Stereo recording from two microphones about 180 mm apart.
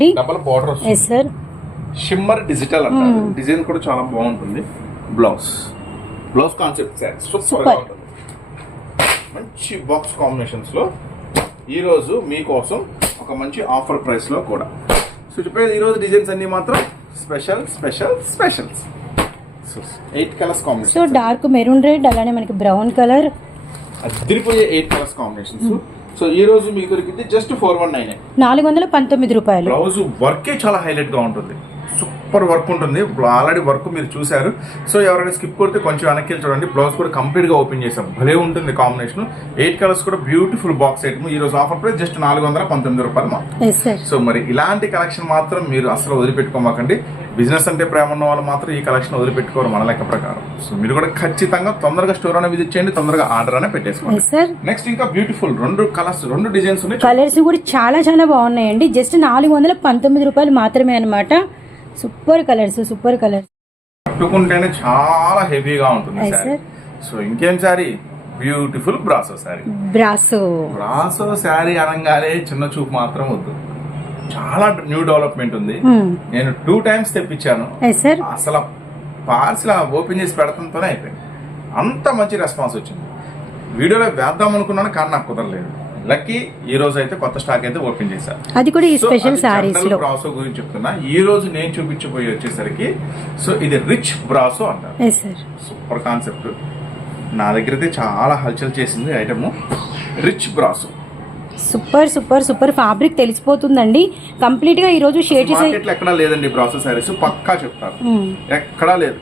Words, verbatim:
Double border వస్తుంది sir. Shimmer digital అంటారు. Design కూడా చాలా బాగుంటుంది. Blouse blouse concept sir super గా ఉంటుంది. మంచి బాక్స్ కాంబినేషన్స్ లో ఈ రోజు మీకోసం ఒక మంచి ఆఫర్ ప్రైస్ లో కూడా. సో చెప్పేది ఈ రోజు డిజైన్స్ అన్ని మాత్రం special special specials. So eight colours combination. So dark maroon red, అలానే మనకి బ్రౌన్ కలర్, అదిరిపోయే ఎయిట్ కలర్స్ కాంబినేషన్స్. సో ఈ రోజు మీకు దొరికింది జస్ట్ ఫోర్ వన్ నైన్ నాలుగు వందల పంతొమ్మిది రూపాయలు. బ్లౌజ్ వర్కే చాలా హైలైట్ గా ఉంటుంది. సూపర్ వర్క్ ఉంటుంది. ఆల్రెడీ వర్క్ మీరు చూసారు. సో ఎవరైనా స్కిప్ కొడితే కొంచెం వెనక్కి చూడండి. బ్లౌజ్ కూడా కంప్లీట్ గా ఓపెన్ చేసాం. భలే ఉంటుంది కాంబినేషన్. ఎయిట్ కలర్స్ కూడా బ్యూటిఫుల్ బాక్స్ ఐటమ్. ఈ రోజు ఆఫర్ ప్రైస్ జస్ట్ నాలుగు వందల పంతొమ్మిది రూపాయలు మాత్రం. సో మరి ఇలాంటి కలెక్షన్ మాత్రం మీరు అసలు వదిలిపెట్టుకోమాకండి. బిజినెస్ అంటే ప్రేమ ఉన్న వాళ్ళు మాత్రం ఈ కలెక్షన్ వదిలిపెట్టుకోరు మన లెక్క ప్రకారం. సో మీరు కూడా ఖచ్చితంగా తొందరగా స్టోర్ అనే విజిట్ చేయండి, తొందరగా ఆర్డర్ అనే పెట్టేసుకోండి. నెక్స్ట్ ఇంకా బ్యూటిఫుల్ రెండు కలర్స్ రెండు డిజైన్స్ ఉన్నాయి. కలర్స్ కూడా చాలా చాలా బాగున్నాయండి. జస్ట్ నాలుగు వందల పంతొమ్మిది రూపాయలు మాత్రమే అనమాట. Super colours super colours. పట్టుకుంటేనే చాలా హెవీగా ఉంటుంది సారీ. సో ఇంకేం sorry, beautiful brasso sorry. Brasso brasso sorry అనగానే చిన్న చూపు మాత్రం వద్దు. చాలా న్యూ డెవలప్మెంట్ ఉంది. నేను టూ టైమ్స్ తెప్పించాను. అసలు పార్సిల్ ఓపెన్ చేసి పెడతంతోనే అయిపోయింది. అంత మంచి రెస్పాన్స్ వచ్చింది. వీడియోలో వేద్దాం అనుకున్నాను కానీ నాకు కుదరలేదు. లక్కీ ఈ రోజు అయితే కొత్త స్టాక్ అయితే ఓపెన్ చేశారు. అది కూడా ఈ స్పెషల్ సారీస్ లో బ్రాసో గురించి చెప్తున్నా. ఈ రోజు నేను చూపించబోయే వచ్చేసరికి సో ఇది రిచ్ బ్రాసో అంటారు. Super concept. నా దగ్గర అయితే చాలా హల్చల్ చేసింది item. Rich brasso super super super. Fabric తెలిసిపోతుందండి complete గా. ఈ రోజు షేడ్ ఎక్కడా లేదండి బ్రాసో సారీస్. పక్కా చెప్తారు, ఎక్కడా లేదు.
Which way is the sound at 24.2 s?
25° left (ahead or behind).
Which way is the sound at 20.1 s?
30° left (ahead or behind).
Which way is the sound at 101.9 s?
Centre (ahead or behind).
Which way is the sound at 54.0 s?
10° right (ahead or behind).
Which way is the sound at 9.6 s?
55° left (ahead or behind).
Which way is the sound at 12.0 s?
55° left (ahead or behind).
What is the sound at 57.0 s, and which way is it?
A woman's voice, 10° right (ahead or behind).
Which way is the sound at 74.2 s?
Centre (ahead or behind).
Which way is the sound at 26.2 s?
30° left (ahead or behind).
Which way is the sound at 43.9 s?
5° left (ahead or behind).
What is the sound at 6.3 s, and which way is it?
Speech, 50° left (ahead or behind).